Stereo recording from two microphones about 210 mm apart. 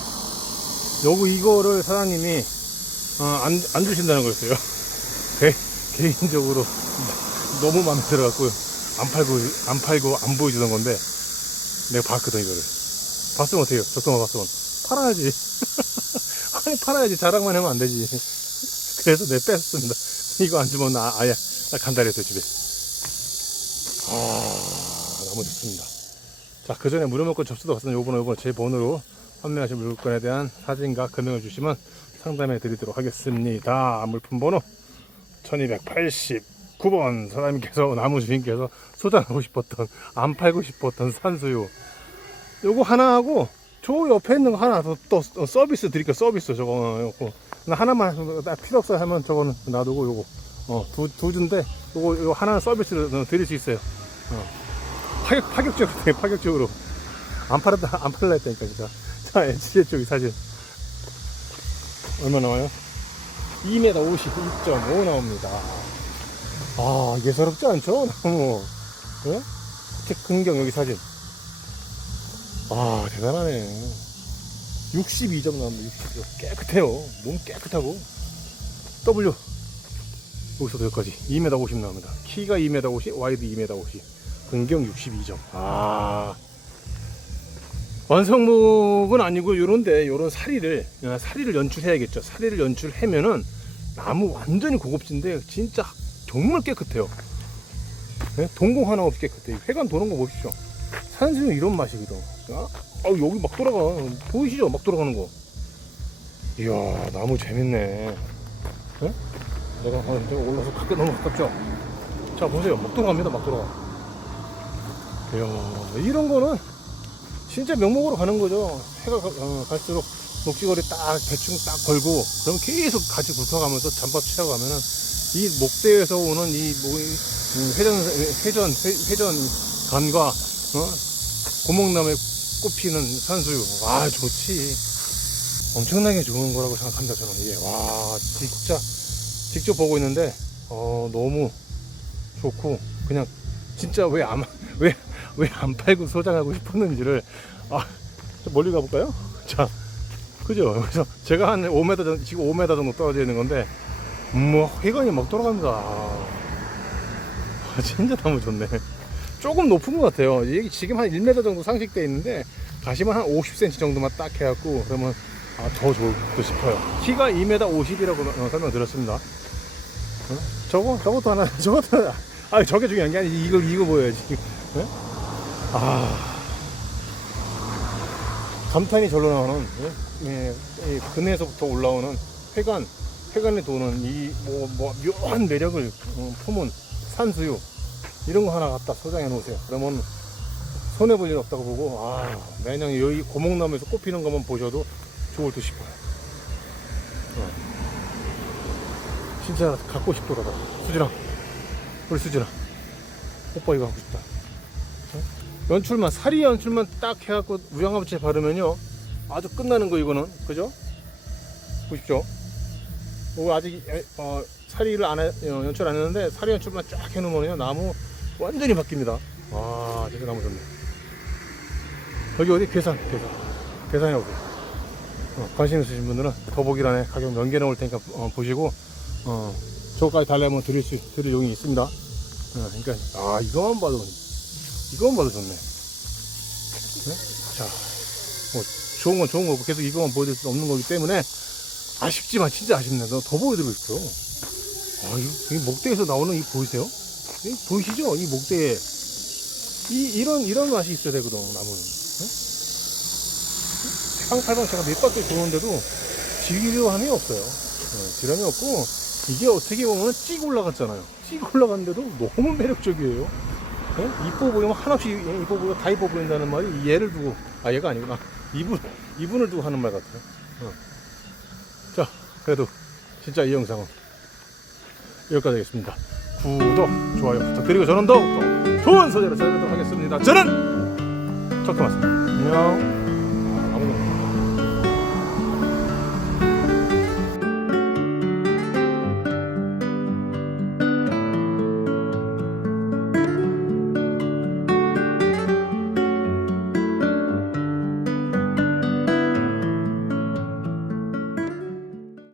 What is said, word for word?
여기 이거를 사장님이 어, 안, 안 주신다는 거였어요. 개, 개인적으로 너무 마음에 들어갖고 안 팔고 안 팔고 안 보여주던 건데 내가 봤거든. 이거를 봤으면 어때요? 적성화 봤으면 팔아야지. 아니 팔아야지. 자랑만 하면 안 되지. 그래서 내가 뺐습니다. 이거 안 주면 나 아예 나 간다 그랬어요. 집에. 아 너무 좋습니다. 자, 그 전에 무료물건 접수도 갔으면 요번에 요번에 제 번호로 판매하신 물건에 대한 사진과 금액을 주시면 상담해 드리도록 하겠습니다. 물품 번호 천이백팔십구 번 사장님께서 나무 주인께서 소장하고 싶었던 안 팔고 싶었던 산수유 요거 하나하고 저 옆에 있는 거 하나 더 또 서비스 드릴게요. 서비스 저거 요거 하나만 필요 없어요 하면 저거는 놔두고 요거 어, 두, 두 주인데 요거, 요거 하나는 서비스로 드릴 수 있어요. 어. 파격, 파격적으로 파격적으로 안 팔았다 안 팔라 했다니까 진짜. 자, 에이치지 쪽이 사진 얼마 나와요? 이 미터 오십이 점 오 나옵니다. 아, 예사롭지 않죠? 너무 예? 책 근경 여기 사진 아 대단하네. 육십이 점 나옵니다. 육십이 점 깨끗해요. 몸 깨끗하고 W 여기서도 여기까지 이 미터 오십 나옵니다. 키가 이 미터 오십, 와이드 이 미터 오십, 근경 육십이 점. 아 완성목은 아니고 요런데 요런 사리를 사리를 연출해야겠죠. 사리를 연출하면은 나무 완전히 고급진데 진짜 정말 깨끗해요. 네? 동공 하나 없이 깨끗해. 회관 도는 거 보십시오. 산수유 이런 맛이거든. 아, 여기 막 돌아가. 보이시죠? 막 돌아가는 거. 이야, 나무 재밌네. 네? 내가, 아, 내가 올라서 가까 너무 가깝죠? 자, 보세요. 막 돌아갑니다. 막 돌아가. 이야, 이런 거는 진짜 명목으로 가는 거죠. 해가 어, 갈수록 녹지거리 딱 대충 딱 걸고, 그럼 계속 같이 붙어가면서 잠밥 취하고 가면은 이 목대에서 오는 이 뭐, 회전, 회전, 회전 감과, 어? 고목나무에 꽃피는 산수유. 와, 좋지. 엄청나게 좋은 거라고 생각합니다, 저는. 이게. 와, 진짜, 직접 보고 있는데, 어, 너무 좋고, 그냥, 진짜 왜 안, 왜, 왜 안 팔고 소장하고 싶었는지를, 아, 멀리 가볼까요? 자, 그죠? 그래서 제가 한 오 미터 정도, 지금 오 미터 정도 떨어져 있는 건데, 뭐, 회관이 막 돌아갑니다. 아, 진짜 너무 좋네. 조금 높은 것 같아요. 이게 지금 한 일 미터 정도 상식되어 있는데, 가시면 한 오십 센티미터 정도만 딱 해갖고, 그러면, 아, 더 좋을까 싶어요. 키가 이 미터 오십이라고 설명드렸습니다. 어? 저거 저것도 하나 저것도 하나. 아 저게 중요한 게 아니지. 이걸 이거 보여야지. 어? 아 감탄이 절로 나오는 예, 예, 근해에서부터 올라오는 회관 회관에 도는 이 뭐 뭐 묘한 매력을 어, 품은 산수유 이런 거 하나 갖다 소장해 놓으세요. 그러면 손해 볼 일 없다고 보고 아 매년 여기 고목나무에서 꽃피는 것만 보셔도 좋을 듯 싶어요. 어. 진짜 갖고 싶더라고. 수진아, 우리 수진아, 오빠 이거 하고 싶다. 어? 연출만 사리 연출만 딱 해갖고 우양아버지에 바르면요 아주 끝나는 거 이거는 그죠? 보십시오. 아직 어, 사리를 안 해, 연출 안 했는데 사리 연출만 쫙 해놓으면요 나무 완전히 바뀝니다. 와 진짜 나무 좋네. 여기 어디 괴산 괴산 괴산에 오세요. 어, 관심 있으신 분들은 더보기란에 가격 몇 개 나올 테니까 어, 보시고 어, 저거까지 달라면 드릴 수 드릴 용이 있습니다. 어, 그러니까 아 이거만 봐도 이거만 봐도 좋네. 네? 자, 뭐 좋은 건 좋은 거고 계속 이거만 보여줄 수 없는 거기 때문에 아쉽지만 진짜 아쉽네. 너 더 보여드리고 싶어. 아 이 목대에서 나오는 이 보이세요? 이 보이시죠? 이 목대에 이 이런 이런 맛이 있어야 되거든 나무는. 네? 사방팔방 제가 몇 바퀴 도는데도 지루함이 없어요. 네, 지루함이 없고 이게 어떻게 보면 찍 올라갔잖아요. 찍 올라갔는데도 너무 매력적이에요. 네? 이뻐 보이면 한없이 이뻐 보이고 다 이뻐 보인다는 말이 얘를 두고 아 얘가 아니구나 이분 이분을 두고 하는 말 같아요. 어. 자 그래도 진짜 이 영상은 여기까지 하겠습니다. 구독 좋아요 부탁드리고 저는 더욱더 좋은 소재로 찾아뵙도록 하겠습니다. 저는 척터마스입니다. 안녕.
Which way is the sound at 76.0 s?
5° left (ahead or behind).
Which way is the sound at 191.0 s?
15° right (ahead or behind).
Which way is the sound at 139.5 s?
5° right (ahead or behind).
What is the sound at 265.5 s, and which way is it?
Speech, 30° right (ahead or behind).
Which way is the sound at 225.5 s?
5° left (ahead or behind).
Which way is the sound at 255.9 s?
60° right (ahead or behind).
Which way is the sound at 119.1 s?
5° right (ahead or behind).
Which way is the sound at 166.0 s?
50° right (ahead or behind).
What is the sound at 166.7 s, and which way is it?
Speech, 35° right (ahead or behind).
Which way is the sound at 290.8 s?
Centre (ahead or behind).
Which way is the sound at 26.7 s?
Centre (ahead or behind).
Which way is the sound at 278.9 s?
10° left (ahead or behind).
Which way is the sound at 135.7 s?
5° left (ahead or behind).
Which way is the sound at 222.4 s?
5° left (ahead or behind).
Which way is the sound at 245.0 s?
5° right (ahead or behind).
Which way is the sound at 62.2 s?
20° left (ahead or behind).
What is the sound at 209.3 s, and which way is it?
Speech, centre (ahead or behind).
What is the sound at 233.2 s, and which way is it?
Speech, 15° right (ahead or behind).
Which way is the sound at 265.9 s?
40° right (ahead or behind).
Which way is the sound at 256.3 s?
40° right (ahead or behind).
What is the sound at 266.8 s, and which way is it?
Speech, centre (ahead or behind).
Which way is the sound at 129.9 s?
Centre (ahead or behind).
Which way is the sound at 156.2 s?
35° right (ahead or behind).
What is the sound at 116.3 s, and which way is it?
Speech, centre (ahead or behind).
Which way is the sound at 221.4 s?
50° left (ahead or behind).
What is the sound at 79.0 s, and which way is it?
Speech, 10° left (ahead or behind).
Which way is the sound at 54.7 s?
35° right (ahead or behind).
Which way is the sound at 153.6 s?
50° left (ahead or behind).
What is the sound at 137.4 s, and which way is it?
Insect, 5° right (ahead or behind).